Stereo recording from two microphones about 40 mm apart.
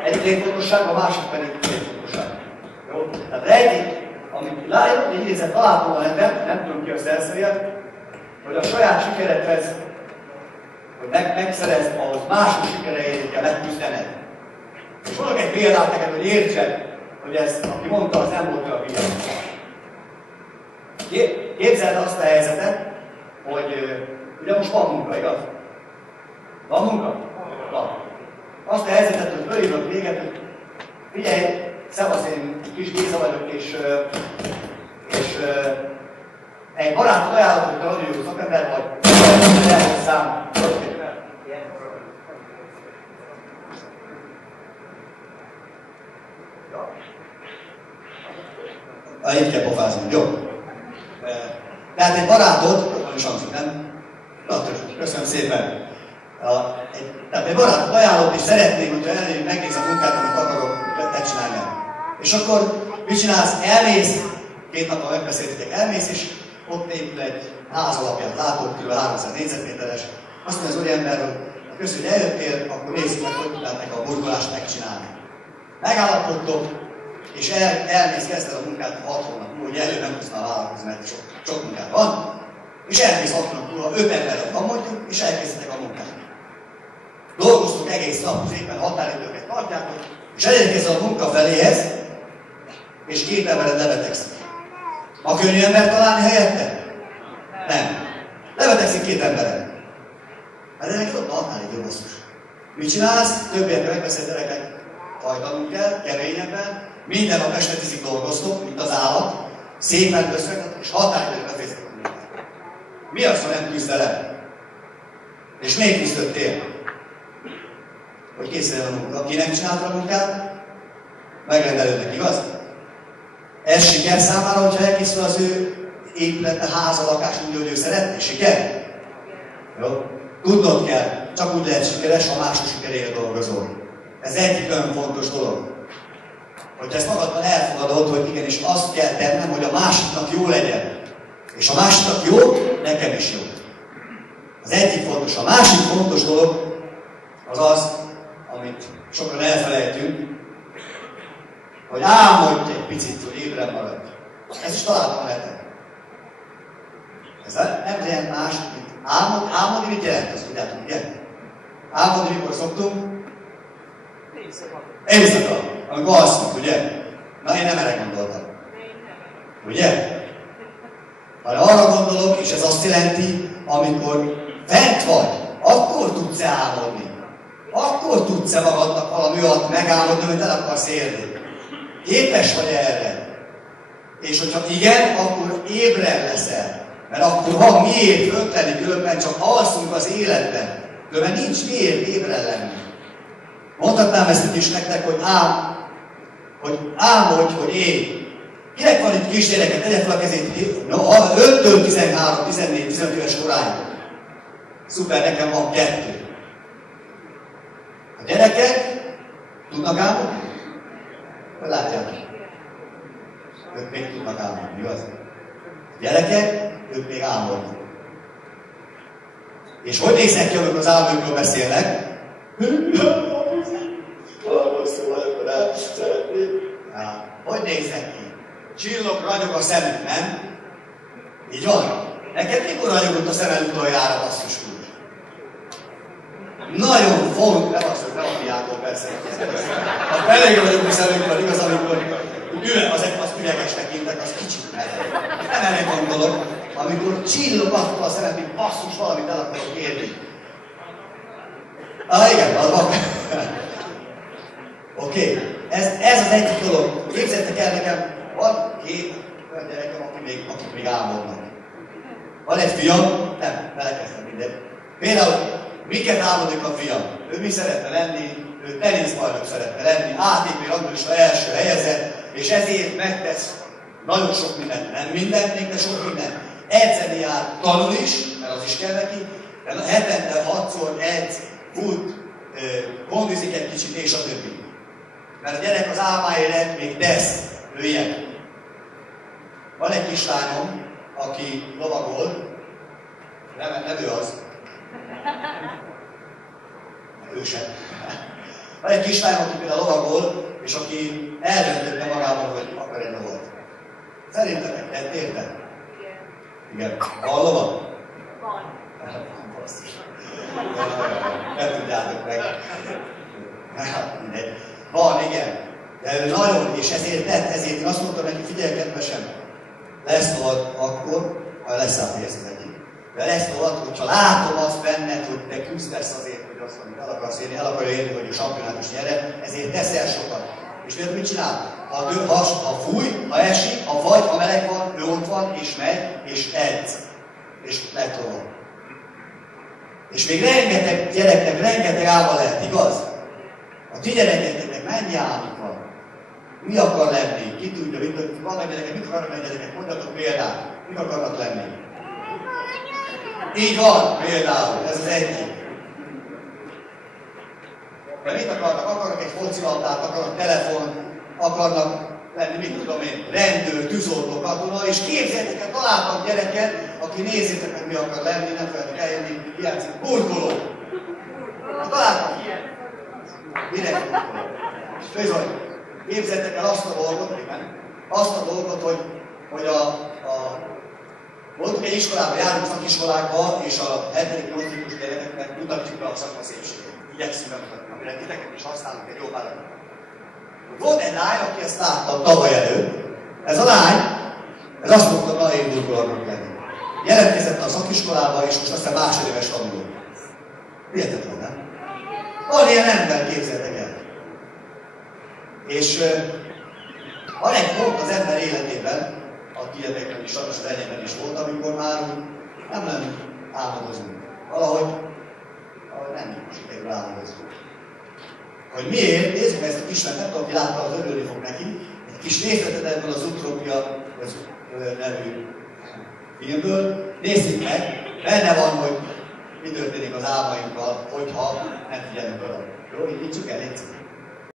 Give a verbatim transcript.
Egyik létfontosság, a másik pedig létfontosság. Jó? Tehát egyik, amit lájtok, egy idézet található van ebben, nem tudom ki a szerzője, hogy a saját sikeredhez, hogy meg, megszerezd, ahhoz mások sikereiért kell megküzdened. És mondok egy példát neked, hogy értsed, hogy ez, aki mondta, az nem volt olyan világ. Képzeld azt a helyzetet, hogy ugye most van munka, igaz? Van munka? Van. Azt a helyzetet, hogy fölhívok véget, hogy figyelj, szevasz, én Kis Géza vagyok, és, és egy barátod ajánlott, hogy te nagyon jó szakember vagy, lehet szám. Ah, itt kell pofázni, jó. Tehát egy barátod, nem is hangzik, nem? Köszönöm szépen. A, egy, tehát egy barátod ajánlott, és szeretném, hogyha elég megnéz a munkát, amit akarok, te csinálj meg. És akkor mit csinálsz? Elmész, két napban megbeszéltétek, elmész, és ott épül egy ház alapját, látod, kb. háromszáz négyzetméteres. Azt mondja az úriember, hogy köszönjük, hogy eljöttél, akkor nézzük meg, hogy tudnátok a burkolást megcsinálni. Megállapodtok, és el, elmész, kezded a munkát hat hónap múlva, hogy elő nem tudsz már vállalkozni, mert sok, sok munkát van, és elmész hat hónap múlva, öt emberre van mondjuk, és elkezditek a munkát. Dolgoztok egész nap, szépen határidőket tartjátok, és elérkezel a munka feléhez, és két embered lebetegszik. Ma könnyű embert találni helyette? Nem. Lebetegszik két embered. Hát ennek ott a határidő basszus. Mit csinálsz? Többiekkel megbeszélt gyerekek, hajtanunk kell, keményebben, minden nap este tízig dolgoztok, mint az állat, szépen összekötök, és határidőre befejeztek a munkát. Mi az, ha nem küzdelem? És még küzdöttél? Hogy készüljön a munka. Kinek csinálta a munkát? Megrendelődnek, igaz? Ez siker számára, hogyha elkészül az ő épülete, háza, lakás, úgy, hogy ő szeretné? Siker? Jó? Tudnod kell, csak úgy lehet sikeres, ha mások sikerére dolgozol. Ez egyik olyan fontos dolog. Hogyha ezt magadban elfogadod, hogy igenis azt kell tennem, hogy a másiknak jó legyen. És a másiknak jó, nekem is jó. Az egyik fontos. A másik fontos dolog az az, amit sokan elfelejtünk, hogy álmodj egy picit, hogy ébren maradj. Ez is találtam nektek. Ez nem jelent más, mint álmod, álmodni mit jelent? Azt tudjátok, ugye? Álmodni mikor szoktunk? Éjszaka. Amikor alszunk, ugye? Na, én nem erre gondoltam. Ugye? Hanem arra gondolok, és ez azt jelenti, amikor fent vagy, akkor tudsz-e álmodni. Akkor tudsz-e magadnak valami olyat megálmodni, hogy el akarsz élni. Képes vagy erre? És hogyha igen, akkor ébren leszel. Mert akkor van miért föltenni, különben csak alszunk az életben. Különben nincs miért ébren lenni. Mondhatnám ezt is nektek, hogy ám, hogy álmodj, hogy élj. Kinek van itt kisgyereket, tegye fel a kezét, no, öttől tizenhárom, tizennégy, tizenöt éves koráig. Szuper, nekem van kettő. A gyerekek tudnak álmodni? Hogy látjátok? Ők még tudnak álmodni, igaz? A gyerekek, ők még álmodnak. És hogy néznek ki, amikor az álmokról beszélnek? Hogy néznek ki? Csillog, ragyog a szemük, nem? Így van. Neked mikor ragyogott a szemed utoljára, basszus úr? Nagyon fontos, nem azt, hogy nem a fiától persze. Ha elég vagyok a szemükről, igaz, amikor azek az üreges tekintek, az kicsit meleg. Nem elég gondolok, amikor csillog attól a szemed, hogy basszus, valamit el akarok kérni. Ah, igen, az van. Oké, okay. ez, ez az egyik dolog. Képzeljétek el nekem, van két olyan gyerekem, akik még, akik még álmodnak. Van egy fiam, nem, belekezdem minden. Például, miket álmodik a fiam? Ő mi szeretne lenni? Ő teniszbajnok szeretne lenni, á té pé ranglista első helyezett, és ezért megtesz nagyon sok mindent, nem mindent, még de sok mindent. Edzeni jár, tanul is, mert az is kell neki, de hetente hatszor edz, fut, kondizik egy kicsit, és a többi. Mert a gyerek az álmáért még tesz, ő ilyen. Van egy kislányom, aki lovagol, nem, nem ő az. Ő sem. Van egy kislányom, aki például lovagol, és aki eldöntötte magában, hogy akar egy lovat. Szerintem megtett, érted? Igen. Van lovag? Van. Nem tudjátok meg. Hát mindegy. Van, igen. De ő nagyon, és ezért tett, ezért én azt mondtam neki, figyelj kedvesem, lesz lovag akkor, ha leszel pénzt neki. De lesz lovag, hogyha látom azt benned, hogy te küzdesz azért, hogy azt, amit el akarsz érni, el akarja érni, hogy a sampionátus nyerre, ezért teszel sokat. És tudod, mit csinál? Ha, ha, ha fúj, ha esik, ha fagy, ha meleg van, ő ott van, és megy, és edz. És lett lovag. És még rengeteg gyereknek, rengeteg álma lehet, igaz? A ti gyerekeknek mennyi álmuk van? Mi akar lenni? Ki tudja, mit, vannak gyerekek, mit akarnak lenni gyerekek? Mondjatok példát, mit akarnak lenni? Így van, például, ez az egyik. De mit akarnak? Akarnak egy focilabdát, akarnak telefon, akarnak lenni, mit tudom én, rendőr, tűzoltó, katona, és képzeljétek el, találtak gyereket, aki nézzétek meg, mi akar lenni, nem felejtük eljönni, hiányzik, burkoló. Hát találtak ilyen. Minek burkoló? Bizony, képzeljétek el azt a dolgot, igen, azt a dolgot, hogy, hogy a, a voltunk egy iskolában, járunk szakiskolákba, és a hetedik nyolcadikos gyerekeknek mutatjuk be a szakma szépségét. Igyekszünk bemutatni, amire titeket is használunk egy jó párat. Volt egy lány, aki ezt látta tavaly előtt. Ez a lány, ez azt mondta, hogy nagyon burkolónak lenni. Jelentkezett a szakiskolába, és most aztán másodéves tanuló. Hihetetlen, nem? Van ilyen ember, képzeltek el. És uh, van egy pont az ember életében, a tiétekben is, sajnos az enyémben is volt, amikor már nem nem álmodozunk. Valahogy, valahogy nem sikerül álmodozunk. Hogy miért? Nézzük ezt a kislányt, nem tudom, hogy látta, az örülni fog neki. Egy kis nézletet ebből az Utopia nevű filmből. Nézzük meg, benne van, hogy mi történik az álmainkkal, hogyha nem figyelünk oda. Jó, így nincs csak el, légy szépen.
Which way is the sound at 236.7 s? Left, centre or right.
Right.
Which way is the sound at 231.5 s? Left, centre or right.
Right.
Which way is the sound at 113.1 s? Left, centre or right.
Right.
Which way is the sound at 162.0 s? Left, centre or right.
Right.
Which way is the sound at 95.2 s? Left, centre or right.
Right.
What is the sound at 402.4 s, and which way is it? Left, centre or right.
A man's voice, right.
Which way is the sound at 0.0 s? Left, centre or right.
Right.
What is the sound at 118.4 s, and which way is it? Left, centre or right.
A man's voice, right.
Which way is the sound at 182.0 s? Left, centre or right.
Right.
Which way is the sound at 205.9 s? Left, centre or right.
Right.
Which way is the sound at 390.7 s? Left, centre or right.
Right.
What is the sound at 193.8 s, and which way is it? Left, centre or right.
A man's voice, right.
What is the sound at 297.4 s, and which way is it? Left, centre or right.
Chuckle, right.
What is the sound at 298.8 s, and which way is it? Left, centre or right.
A man's voice, right.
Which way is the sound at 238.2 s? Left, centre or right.
Centre.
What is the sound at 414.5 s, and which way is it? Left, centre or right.
A man's voice, right.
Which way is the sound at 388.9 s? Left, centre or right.
Right.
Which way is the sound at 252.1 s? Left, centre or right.
Right.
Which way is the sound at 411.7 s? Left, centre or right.
Right.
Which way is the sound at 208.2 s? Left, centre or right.
Right.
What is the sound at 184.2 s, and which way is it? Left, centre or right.
A man's voice, right.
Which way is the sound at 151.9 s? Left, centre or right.
Right.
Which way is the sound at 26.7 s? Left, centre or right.
Right.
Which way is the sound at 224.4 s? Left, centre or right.
Right.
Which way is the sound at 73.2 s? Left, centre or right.
Centre.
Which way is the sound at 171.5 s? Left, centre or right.
Right.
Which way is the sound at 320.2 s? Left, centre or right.
Right.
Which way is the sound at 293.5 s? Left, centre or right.
Right.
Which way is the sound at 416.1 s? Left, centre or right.
Right.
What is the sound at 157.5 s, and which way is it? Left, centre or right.
A man's voice, right.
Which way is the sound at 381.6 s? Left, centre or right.
Right.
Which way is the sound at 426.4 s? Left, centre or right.
Right.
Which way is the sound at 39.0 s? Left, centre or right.
Right.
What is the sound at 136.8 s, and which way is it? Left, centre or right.
A man's voice, right.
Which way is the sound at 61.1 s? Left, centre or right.
Right.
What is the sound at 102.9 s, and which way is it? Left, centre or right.
A man's voice, right.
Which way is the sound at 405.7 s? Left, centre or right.
Right.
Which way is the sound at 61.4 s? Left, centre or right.
Centre.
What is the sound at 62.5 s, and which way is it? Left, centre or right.
A man's voice, right.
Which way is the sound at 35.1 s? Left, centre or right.
Right.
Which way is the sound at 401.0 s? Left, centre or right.
Right.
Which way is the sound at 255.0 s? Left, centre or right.
Right.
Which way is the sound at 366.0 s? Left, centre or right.
Right.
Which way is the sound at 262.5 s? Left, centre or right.
Right.